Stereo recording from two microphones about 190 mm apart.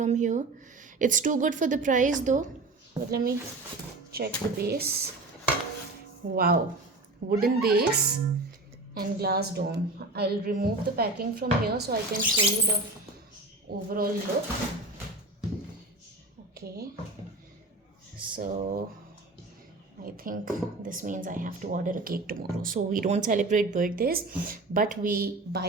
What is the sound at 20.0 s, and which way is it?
Speech, 50° right (ahead or behind).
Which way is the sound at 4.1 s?
55° right (ahead or behind).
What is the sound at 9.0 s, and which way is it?
A woman's voice, 55° right (ahead or behind).